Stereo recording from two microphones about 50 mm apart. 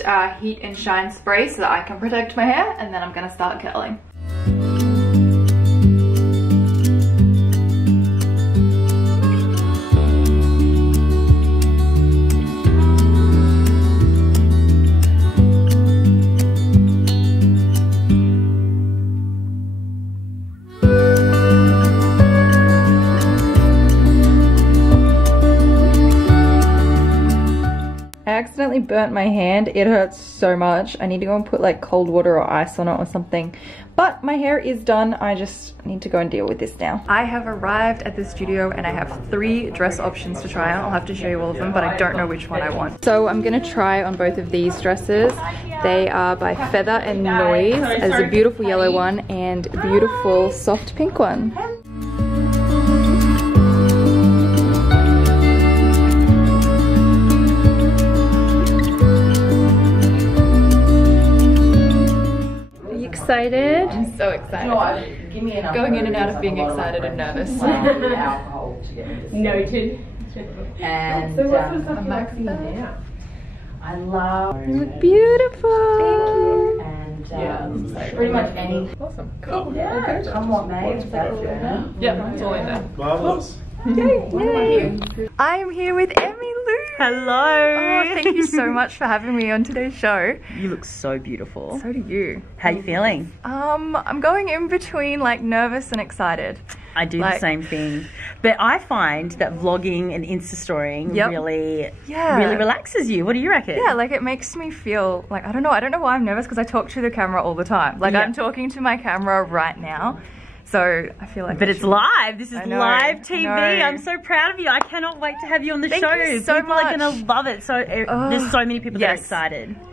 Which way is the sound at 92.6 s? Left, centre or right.
Left.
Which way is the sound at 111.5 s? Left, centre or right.
Left.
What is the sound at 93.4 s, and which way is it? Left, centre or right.
A woman's voice, centre.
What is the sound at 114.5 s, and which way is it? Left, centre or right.
A man's voice, left.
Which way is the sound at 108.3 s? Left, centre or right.
Centre.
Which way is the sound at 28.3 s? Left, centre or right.
Centre.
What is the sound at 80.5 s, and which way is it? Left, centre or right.
A woman's voice, right.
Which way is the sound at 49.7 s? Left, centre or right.
Right.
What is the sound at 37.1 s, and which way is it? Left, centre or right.
A woman's voice, centre.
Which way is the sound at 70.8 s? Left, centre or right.
Right.